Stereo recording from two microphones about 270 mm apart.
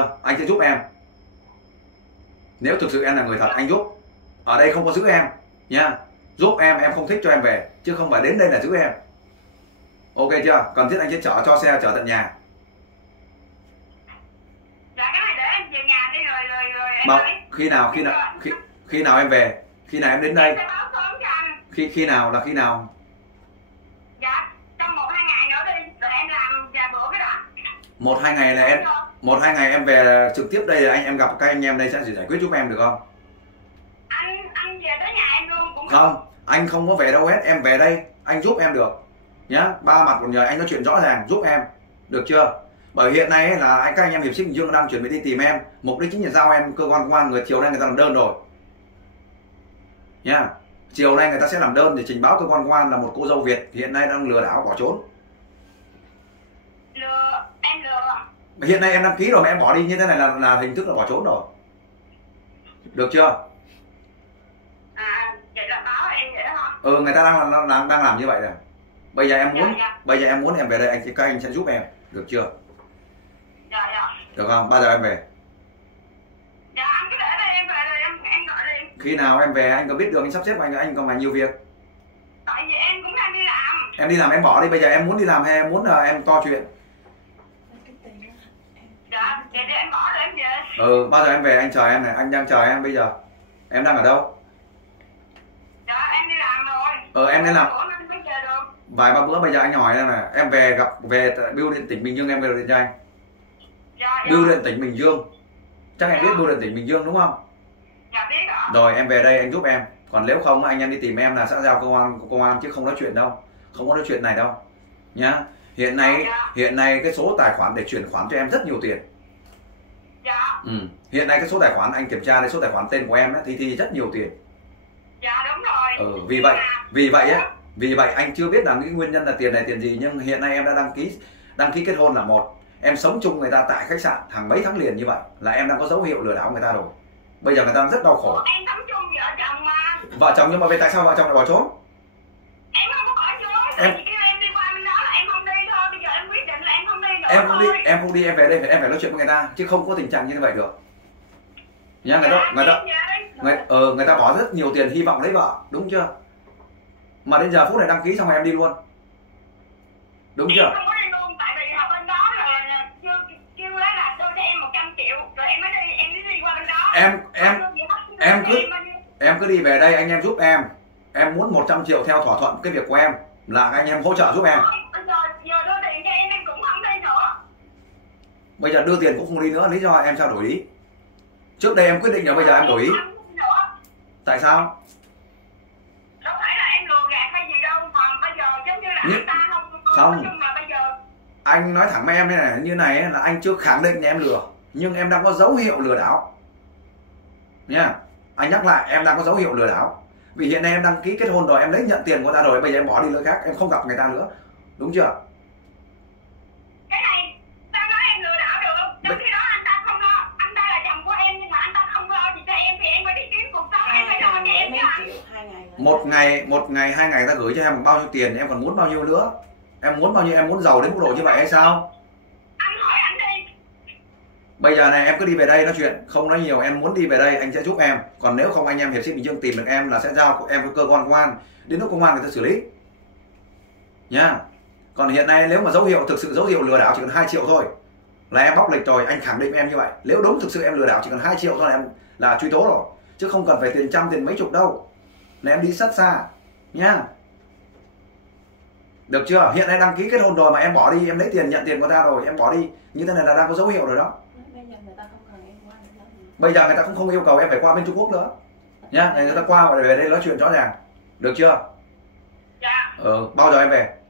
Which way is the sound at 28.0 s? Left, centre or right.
Left.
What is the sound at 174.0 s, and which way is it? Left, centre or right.
Speech, left.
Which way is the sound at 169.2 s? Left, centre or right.
Left.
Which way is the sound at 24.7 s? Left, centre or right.
Left.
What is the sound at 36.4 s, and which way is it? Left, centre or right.
A man's voice, left.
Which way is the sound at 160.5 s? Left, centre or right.
Left.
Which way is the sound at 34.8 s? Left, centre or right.
Left.